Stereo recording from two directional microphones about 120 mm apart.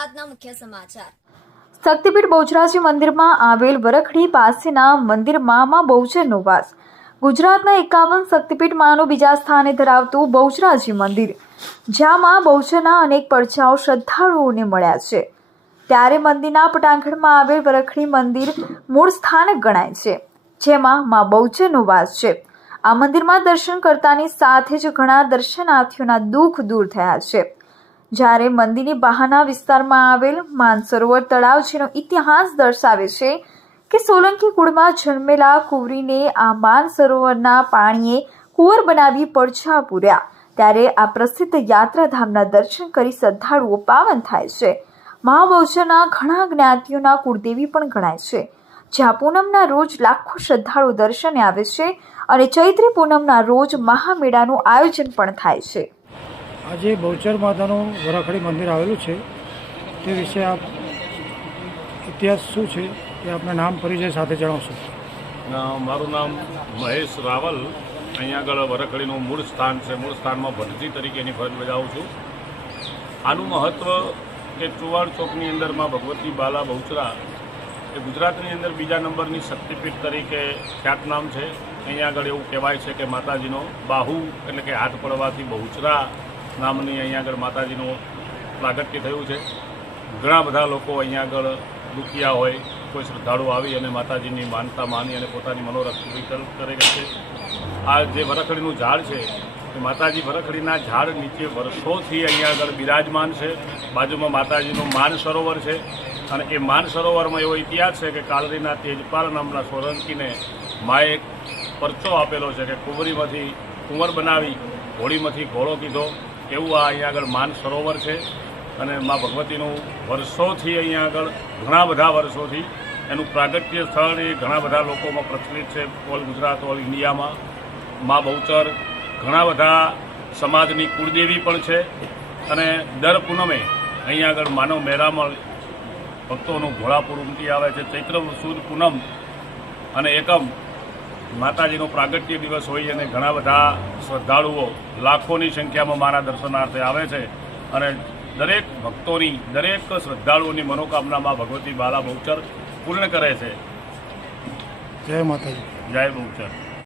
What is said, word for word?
આજના મુખ્ય સમાચાર. શક્તિપીઠ બહુચરાજી મંદિરમાં આવેલ વરખડી પાસેના મંદિરમાં માં બહુચરનો વાસ. ગુજરાતના એકાવન શક્તિપીઠમાંનું બીજા સ્થાને ધરાવતું બહુચરાજી મંદિર, જ્યાં માં બહુચરના અનેક પરચાઓ શ્રદ્ધાળુઓને મળ્યા છે, ત્યારે મંદિરના પટાંગણમાં આવેલ વરખડી મંદિર મૂળ સ્થાનક ગણાય છે, જેમાં માં બહુચરનો વાસ છે. આ મંદિરમાં દર્શન કરતાની સાથે જ ઘણા દર્શનાર્થીઓના દુઃખ દૂર થયા છે. જ્યારે મંદિરની બહારના વિસ્તારમાં આવેલ માનસરોવર તળાવ, જેનો ઇતિહાસ દર્શાવે છે કે સોલંકી કુળમાં જન્મેલા કુંવરીને આ માનસરોવરના પાણીએ કુંવર બનાવી પડછા પૂર્યા, ત્યારે આ પ્રસિદ્ધ યાત્રાધામના દર્શન કરી શ્રદ્ધાળુઓ પાવન થાય છે. મહાબહુચરના ઘણા જ્ઞાતિઓના કુળદેવી પણ ગણાય છે, જ્યાં પૂનમના રોજ લાખો શ્રદ્ધાળુઓ દર્શને આવે છે અને ચૈત્રી પૂનમના રોજ મહામેળાનું આયોજન પણ થાય છે. આજે બહુચર માતાનું વરખડી મંદિર આવેલું છે, તે વિશે આપ ઇતિહાસ શું છે એ આપના નામ પરિચય સાથે જણાવશો. મારું નામ મહેશ રાવલ. અહીંયા આગળ વરખડીનું મૂળ સ્થાન છે. મૂળ સ્થાનમાં ભટજી તરીકેની ફરજ બજાવું છું. આનું મહત્ત્વ કે ચુવાડ ચોકની અંદરમાં ભગવતી બાલા બહુચરા એ ગુજરાતની અંદર બીજા નંબરની શક્તિપીઠ તરીકે ખ્યાતનામ છે. અહીંયા આગળ એવું કહેવાય છે કે માતાજીનો બાહુ એટલે કે હાથ પડવાથી બહુચરા નામની અહીંયા આગળ માતાજીનું પ્રાગટ્ય થયું છે. ઘણા બધા લોકો અહીંયા આગળ દુખિયા હોય, કોઈ શ્રદ્ધાળુ આવી અને માતાજીની માનતા માની અને પોતાની મનોરથ પૂરી કરે છે. આ જે વરખડીનું ઝાડ છે એ માતાજી વરખડીના ઝાડ નીચે વર્ષોથી અહીંયા આગળ બિરાજમાન છે. બાજુમાં માતાજીનું માન સરોવર છે અને એ માન સરોવરમાં એવો ઇતિહાસ છે કે કાલરીના તેજપાલ નામના સોલંકીને માએ એક પરચો આપેલો છે કે કુંવરીમાંથી કુંવર બનાવી ઘોડીમાંથી ઘોડો કીધો, એવું આ અહીંયા આગળ માન સરોવર છે. અને મા ભગવતીનું વર્ષોથી અહીંયા આગળ ઘણા બધા વર્ષોથી એનું પ્રાગટ્ય સ્થળ એ ઘણા બધા લોકોમાં પ્રચલિત છે. ઓલ ગુજરાત, ઓલ ઇન્ડિયામાં મા બહુચર ઘણા બધા સમાજની કુળદેવી પણ છે. અને દર પૂનમે અહીંયા આગળ માનવ મેળામાં ભક્તોનું ઘોડાપુર ઉમટી આવે છે. ચૈત્ર સુદ પૂનમ અને એકમ માતાજીનો પ્રાગટ્ય દિવસ હોય અને ઘણા બધા શ્રદ્ધાળુઓ લાખોની સંખ્યામાં મારા દર્શનાર્થે આવે છે. અને દરેક ભક્તોની, દરેક શ્રદ્ધાળુઓની મનોકામનામાં ભગવતી બાલા બહુચર પૂર્ણ કરે છે. જય માતાજી. જય બહુચર.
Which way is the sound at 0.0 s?
5° left (ahead or behind).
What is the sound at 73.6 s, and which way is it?
Speech, centre (ahead or behind).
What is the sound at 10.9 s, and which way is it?
A woman's voice, 5° left (ahead or behind).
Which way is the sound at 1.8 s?
20° left (ahead or behind).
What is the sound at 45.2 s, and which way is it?
Speech, 5° left (ahead or behind).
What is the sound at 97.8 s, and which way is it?
Speech, 15° left (ahead or behind).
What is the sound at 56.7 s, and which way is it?
Speech, 15° left (ahead or behind).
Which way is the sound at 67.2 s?
5° left (ahead or behind).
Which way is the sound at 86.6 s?
15° left (ahead or behind).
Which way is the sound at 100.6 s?
20° left (ahead or behind).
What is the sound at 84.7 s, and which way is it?
Speech, 10° left (ahead or behind).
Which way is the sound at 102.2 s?
10° left (ahead or behind).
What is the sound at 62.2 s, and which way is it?
Speech, 10° left (ahead or behind).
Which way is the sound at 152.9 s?
25° left (ahead or behind).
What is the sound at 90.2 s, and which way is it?
Speech, 25° left (ahead or behind).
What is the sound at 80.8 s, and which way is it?
A man's voice, 20° left (ahead or behind).